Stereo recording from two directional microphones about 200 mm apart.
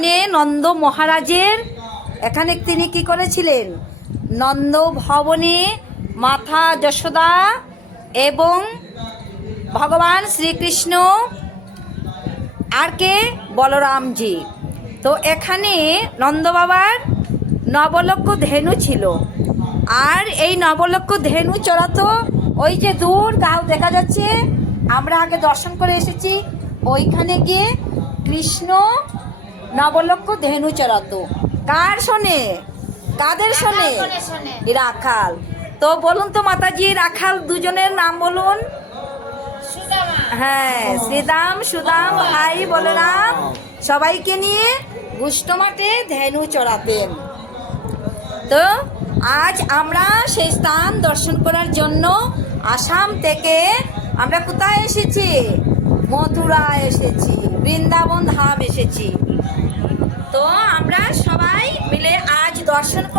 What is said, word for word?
নন্দ মহারাজের এখানে তিনি কি করেছিলেন, নন্দ ভবনে মাতা যশোদা এবং ভগবান শ্রীকৃষ্ণ আর কে, বলরামজি। তো এখানে নন্দ বাবার নবলক্ষ ধেনু ছিল, আর এই নবলক্ষ ধেনু চড়াতো ওই যে দূর গাও দেখা যাচ্ছে, আমরা আগে দর্শন করে এসেছি, ওইখানে গিয়ে কৃষ্ণ নবলক্ষ ধেনু চড়াতো। কার শোনে, কাদের শোনে, রাখাল। তো বলুন তো মাতাজি, রাখাল দুজনের নাম বলুন। হ্যাঁ, শ্রীদাম সুদাম ভাই বলরাম সবাইকে নিয়ে গুষ্টমাঠে ধেনু চড়াতেন। তো আজ আমরা সেই স্থান দর্শন করার জন্য আসাম থেকে আমরা কোথায় এসেছি, মথুরা এসেছি, বৃন্দাবন ধাম এসেছি। তো আমরা সবাই মিলে আজ দর্শন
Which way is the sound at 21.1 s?
5° left (ahead or behind).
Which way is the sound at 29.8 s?
10° left (ahead or behind).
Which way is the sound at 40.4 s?
10° left (ahead or behind).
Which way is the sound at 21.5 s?
20° left (ahead or behind).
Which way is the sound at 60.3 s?
60° right (ahead or behind).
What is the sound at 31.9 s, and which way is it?
A woman's voice, 15° right (ahead or behind).